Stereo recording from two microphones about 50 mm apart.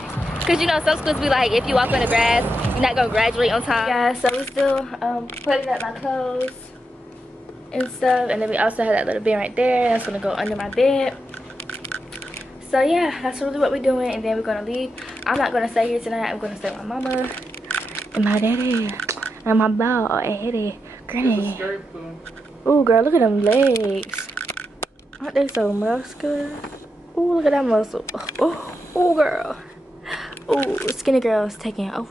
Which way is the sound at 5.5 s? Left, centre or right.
Centre.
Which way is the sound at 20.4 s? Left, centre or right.
Right.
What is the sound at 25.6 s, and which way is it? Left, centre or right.
A woman's voice, centre.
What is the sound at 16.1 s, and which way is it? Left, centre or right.
Speech, centre.